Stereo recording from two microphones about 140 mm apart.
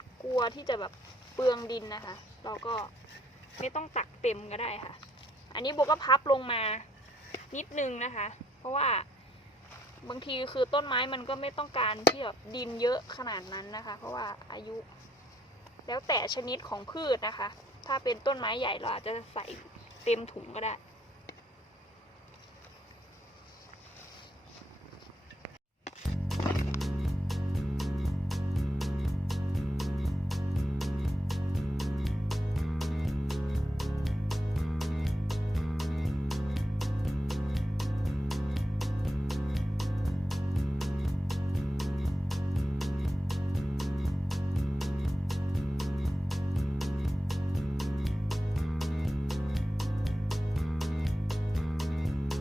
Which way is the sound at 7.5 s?
60° left (ahead or behind).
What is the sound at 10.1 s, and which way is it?
Speech, 35° left (ahead or behind).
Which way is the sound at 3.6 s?
55° left (ahead or behind).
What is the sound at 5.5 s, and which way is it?
Speech, 30° left (ahead or behind).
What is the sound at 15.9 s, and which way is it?
Speech, 30° left (ahead or behind).